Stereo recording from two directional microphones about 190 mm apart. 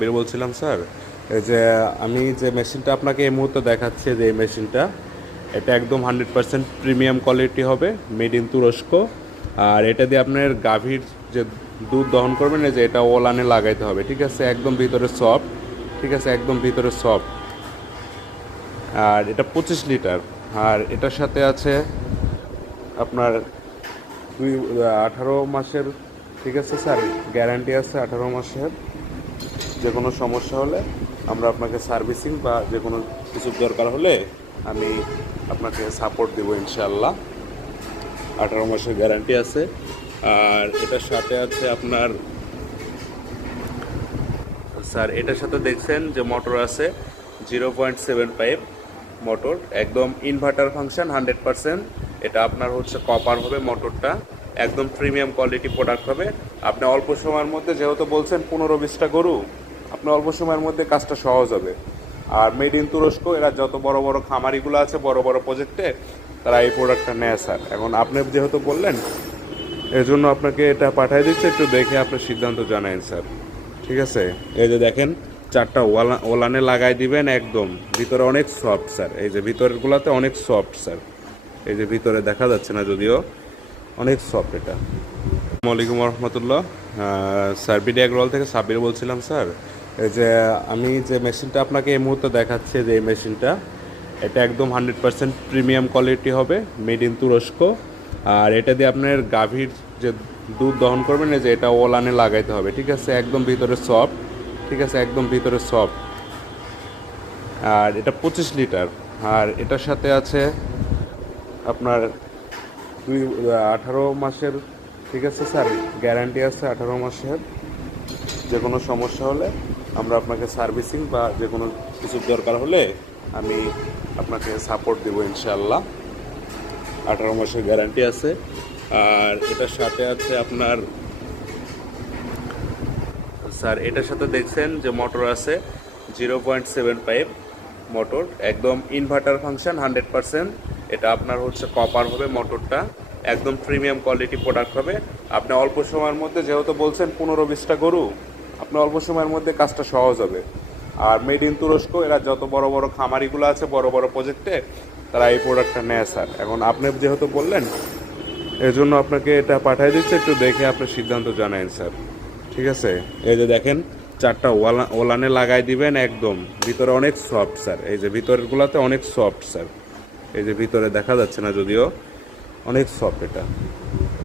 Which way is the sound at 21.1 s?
Centre (ahead or behind).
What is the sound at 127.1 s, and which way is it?
Speech, 35° left (ahead or behind).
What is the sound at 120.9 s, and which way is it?
Speech, 20° left (ahead or behind).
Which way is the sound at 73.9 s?
5° left (ahead or behind).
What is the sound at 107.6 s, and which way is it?
Speech, centre (ahead or behind).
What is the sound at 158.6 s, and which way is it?
A man's voice, 5° right (ahead or behind).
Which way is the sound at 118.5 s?
25° left (ahead or behind).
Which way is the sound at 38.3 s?
30° left (ahead or behind).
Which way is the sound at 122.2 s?
35° left (ahead or behind).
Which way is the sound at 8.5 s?
40° left (ahead or behind).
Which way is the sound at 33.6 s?
35° left (ahead or behind).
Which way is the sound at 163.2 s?
25° left (ahead or behind).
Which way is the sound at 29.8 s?
25° left (ahead or behind).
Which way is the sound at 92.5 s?
10° right (ahead or behind).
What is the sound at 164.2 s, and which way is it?
Speech, 20° left (ahead or behind).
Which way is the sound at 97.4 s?
45° left (ahead or behind).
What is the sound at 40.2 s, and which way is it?
Speech, 45° left (ahead or behind).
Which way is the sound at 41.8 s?
45° left (ahead or behind).